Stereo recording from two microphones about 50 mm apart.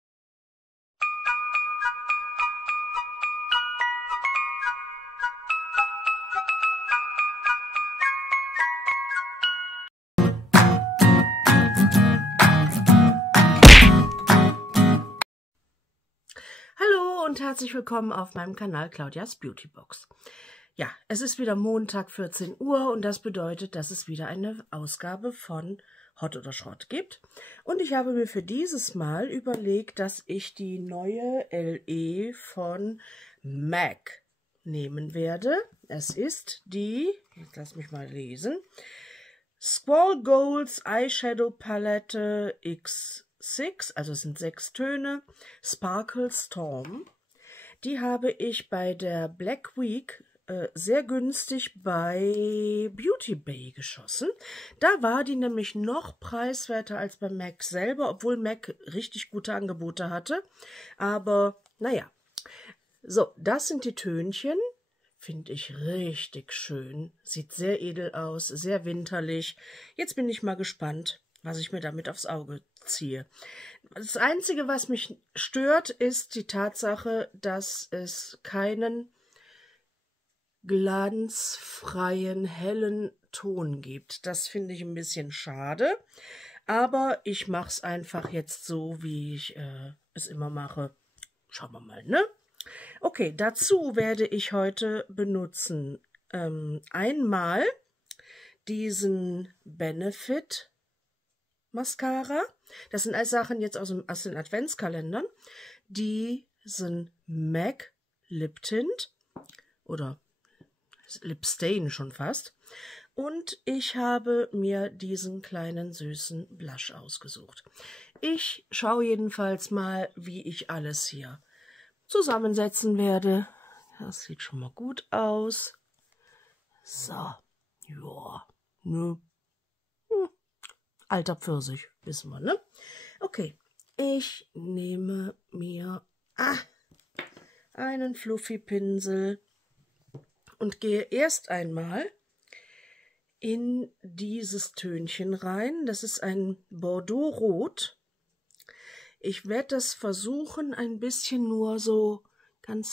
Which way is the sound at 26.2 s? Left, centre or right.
Left.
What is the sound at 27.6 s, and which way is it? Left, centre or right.
Speech, left.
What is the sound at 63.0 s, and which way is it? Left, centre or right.
Speech, centre.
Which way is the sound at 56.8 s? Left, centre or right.
Centre.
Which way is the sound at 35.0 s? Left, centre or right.
Left.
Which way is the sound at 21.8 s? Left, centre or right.
Left.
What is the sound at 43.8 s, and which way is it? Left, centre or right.
Speech, centre.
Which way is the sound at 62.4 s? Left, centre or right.
Centre.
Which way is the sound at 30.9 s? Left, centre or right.
Right.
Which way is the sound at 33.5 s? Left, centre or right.
Centre.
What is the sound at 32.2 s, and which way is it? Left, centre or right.
Speech, left.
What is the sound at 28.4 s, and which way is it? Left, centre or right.
Speech, left.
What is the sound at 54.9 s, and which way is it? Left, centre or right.
Speech, left.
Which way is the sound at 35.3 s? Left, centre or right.
Left.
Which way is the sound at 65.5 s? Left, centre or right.
Left.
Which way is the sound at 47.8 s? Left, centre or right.
Left.